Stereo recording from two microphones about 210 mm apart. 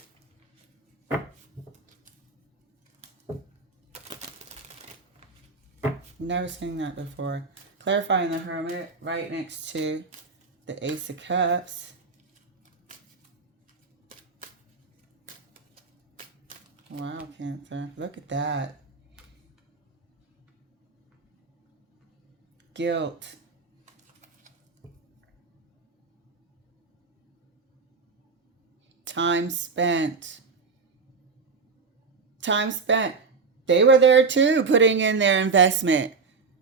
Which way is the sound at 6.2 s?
60° right (ahead or behind).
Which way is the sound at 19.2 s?
5° right (ahead or behind).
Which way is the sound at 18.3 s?
60° right (ahead or behind).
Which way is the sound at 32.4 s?
60° right (ahead or behind).